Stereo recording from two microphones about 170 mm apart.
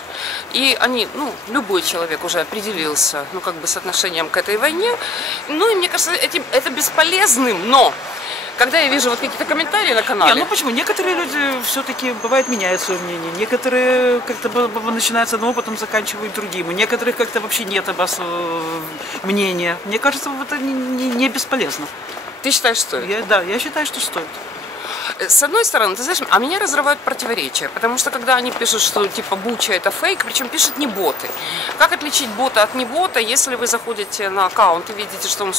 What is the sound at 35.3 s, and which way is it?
Speech, centre (ahead or behind).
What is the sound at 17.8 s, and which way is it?
Speech, centre (ahead or behind).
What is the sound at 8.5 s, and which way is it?
Speech, centre (ahead or behind).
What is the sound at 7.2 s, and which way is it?
Speech, 15° left (ahead or behind).